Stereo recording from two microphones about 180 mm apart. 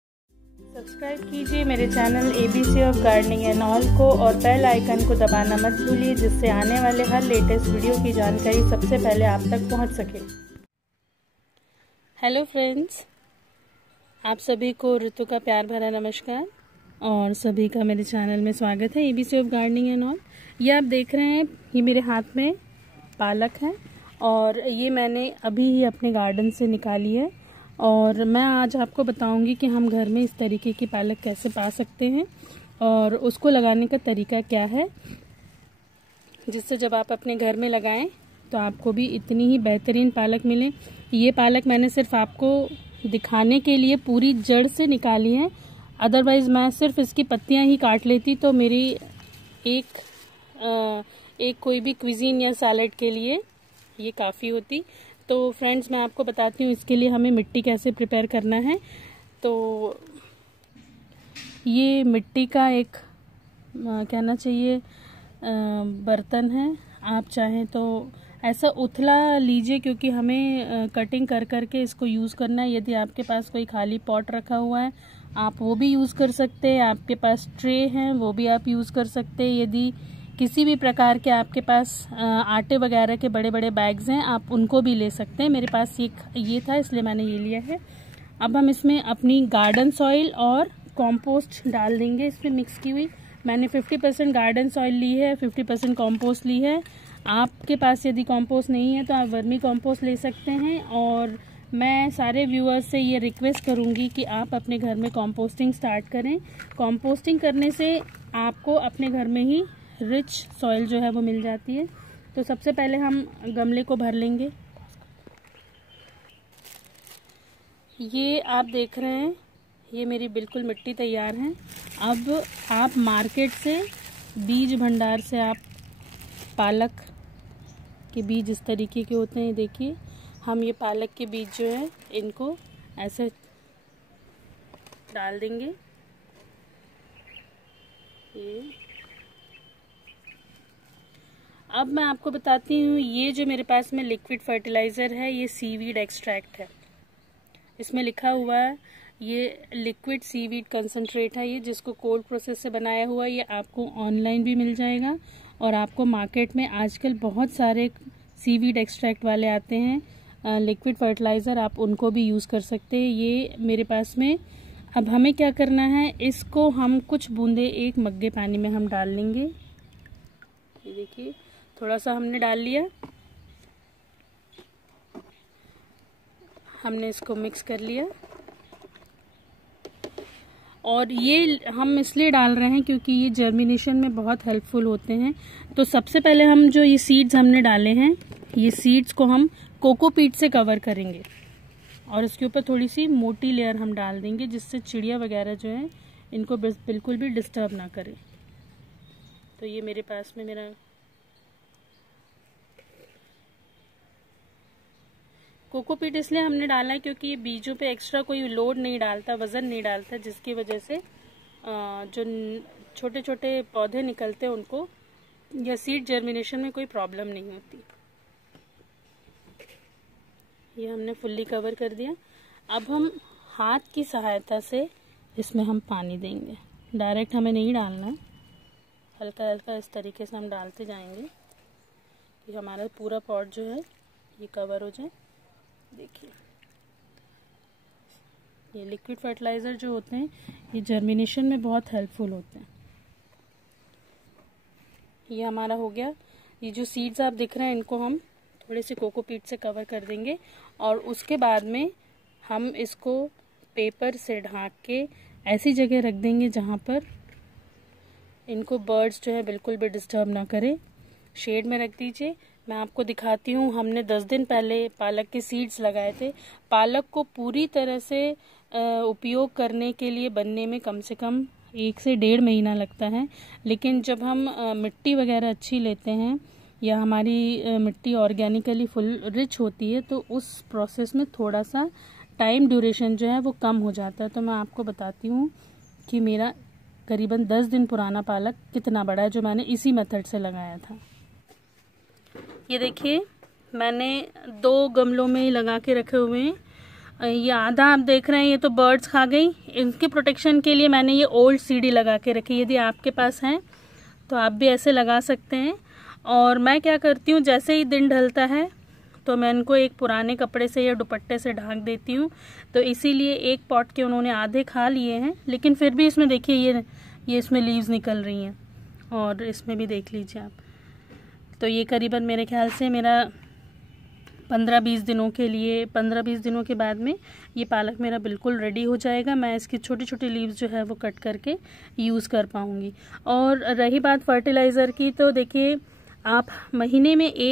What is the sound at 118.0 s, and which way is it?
Speech, 25° right (ahead or behind).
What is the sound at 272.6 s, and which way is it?
A woman's voice, 30° right (ahead or behind).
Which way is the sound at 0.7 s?
Centre (ahead or behind).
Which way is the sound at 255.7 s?
35° right (ahead or behind).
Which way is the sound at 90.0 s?
30° right (ahead or behind).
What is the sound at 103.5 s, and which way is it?
Speech, 35° right (ahead or behind).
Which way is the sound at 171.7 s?
25° right (ahead or behind).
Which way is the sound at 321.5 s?
Centre (ahead or behind).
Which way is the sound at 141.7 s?
35° right (ahead or behind).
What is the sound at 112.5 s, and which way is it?
Speech, 50° right (ahead or behind).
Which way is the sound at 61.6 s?
25° right (ahead or behind).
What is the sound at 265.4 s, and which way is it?
A woman's voice, 30° right (ahead or behind).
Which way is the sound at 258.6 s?
30° right (ahead or behind).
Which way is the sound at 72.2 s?
35° right (ahead or behind).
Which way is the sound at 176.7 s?
25° right (ahead or behind).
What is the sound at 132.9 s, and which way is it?
Speech, 45° right (ahead or behind).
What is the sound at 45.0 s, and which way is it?
A woman's voice, 25° right (ahead or behind).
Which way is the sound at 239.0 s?
45° right (ahead or behind).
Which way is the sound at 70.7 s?
40° right (ahead or behind).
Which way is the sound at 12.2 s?
30° right (ahead or behind).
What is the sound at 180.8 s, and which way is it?
Speech, 30° right (ahead or behind).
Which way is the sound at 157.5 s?
35° right (ahead or behind).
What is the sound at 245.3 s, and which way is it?
Speech, 25° right (ahead or behind).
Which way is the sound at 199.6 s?
35° right (ahead or behind).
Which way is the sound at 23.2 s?
15° right (ahead or behind).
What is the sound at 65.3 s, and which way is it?
Speech, 40° right (ahead or behind).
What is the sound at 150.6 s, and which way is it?
Speech, 25° right (ahead or behind).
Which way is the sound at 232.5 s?
35° right (ahead or behind).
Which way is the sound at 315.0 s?
Centre (ahead or behind).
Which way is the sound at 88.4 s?
30° right (ahead or behind).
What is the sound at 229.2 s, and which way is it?
A woman's voice, 35° right (ahead or behind).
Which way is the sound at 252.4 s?
30° right (ahead or behind).